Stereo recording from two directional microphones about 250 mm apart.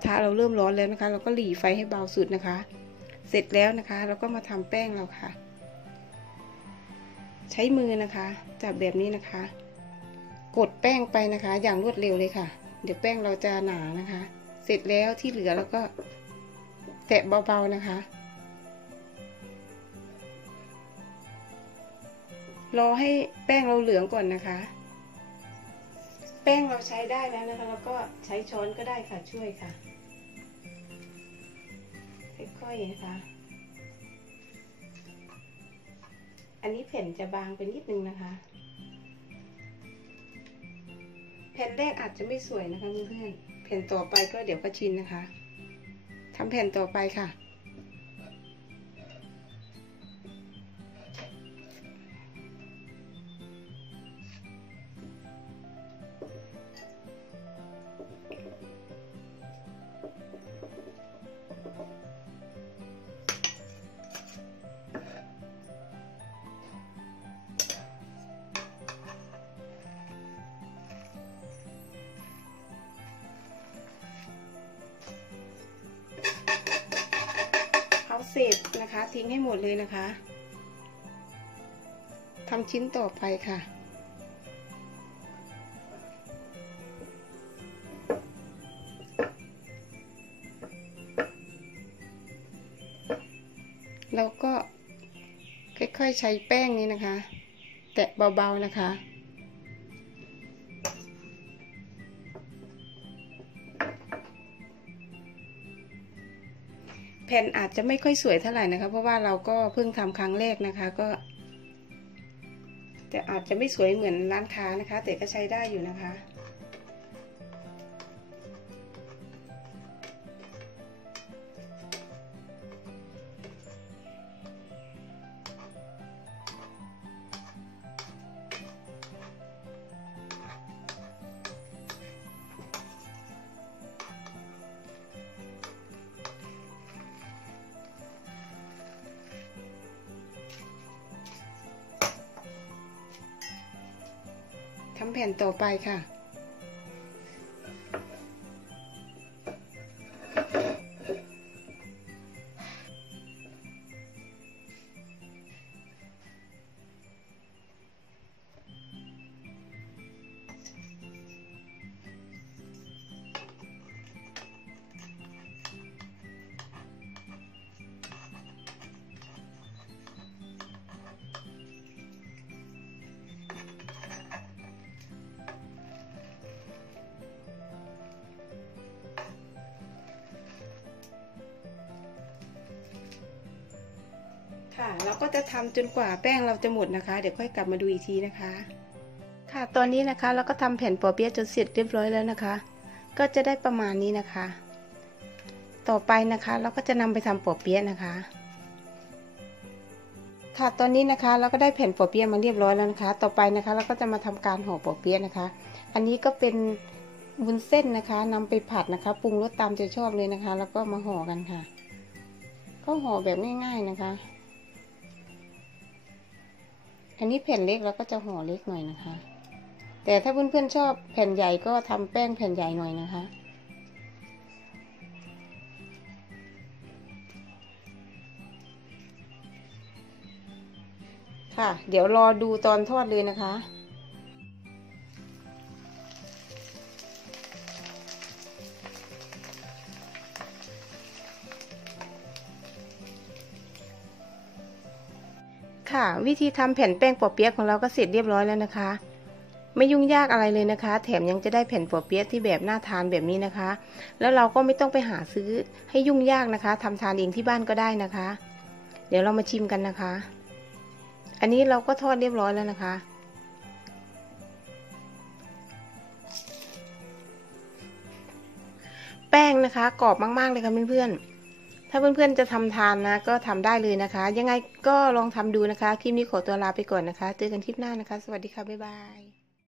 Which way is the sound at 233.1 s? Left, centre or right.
Centre.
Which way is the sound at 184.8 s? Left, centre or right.
Left.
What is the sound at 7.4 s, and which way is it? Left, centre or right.
A woman's voice, left.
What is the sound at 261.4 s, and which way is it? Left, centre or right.
A woman's voice, centre.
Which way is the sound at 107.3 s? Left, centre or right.
Left.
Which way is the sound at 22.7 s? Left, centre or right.
Left.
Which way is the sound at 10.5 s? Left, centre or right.
Left.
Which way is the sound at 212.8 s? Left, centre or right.
Centre.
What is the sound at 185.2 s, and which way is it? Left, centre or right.
Speech, left.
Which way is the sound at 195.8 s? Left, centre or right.
Centre.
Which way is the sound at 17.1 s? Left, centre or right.
Left.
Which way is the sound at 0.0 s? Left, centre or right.
Left.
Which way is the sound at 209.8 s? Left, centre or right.
Centre.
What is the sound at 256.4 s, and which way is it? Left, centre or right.
A woman's voice, centre.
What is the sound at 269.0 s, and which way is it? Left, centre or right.
A woman's voice, centre.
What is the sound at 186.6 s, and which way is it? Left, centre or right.
A woman's voice, left.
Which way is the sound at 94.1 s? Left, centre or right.
Left.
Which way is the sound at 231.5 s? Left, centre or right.
Centre.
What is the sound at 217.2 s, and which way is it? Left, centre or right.
A woman's voice, left.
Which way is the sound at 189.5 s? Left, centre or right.
Centre.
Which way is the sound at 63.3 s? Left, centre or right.
Centre.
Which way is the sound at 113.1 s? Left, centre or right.
Left.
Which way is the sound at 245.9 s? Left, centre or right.
Centre.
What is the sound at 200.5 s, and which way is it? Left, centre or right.
A woman's voice, centre.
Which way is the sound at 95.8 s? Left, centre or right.
Left.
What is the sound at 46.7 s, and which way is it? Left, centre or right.
Speech, left.